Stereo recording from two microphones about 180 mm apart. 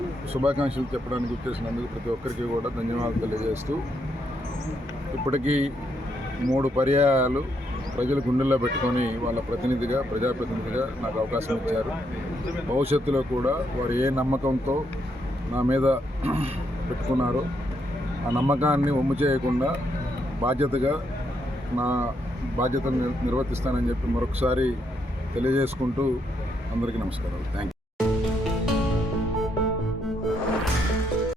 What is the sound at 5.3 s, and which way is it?
Speech, 40° right (ahead or behind).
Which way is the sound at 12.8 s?
35° right (ahead or behind).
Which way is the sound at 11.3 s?
10° right (ahead or behind).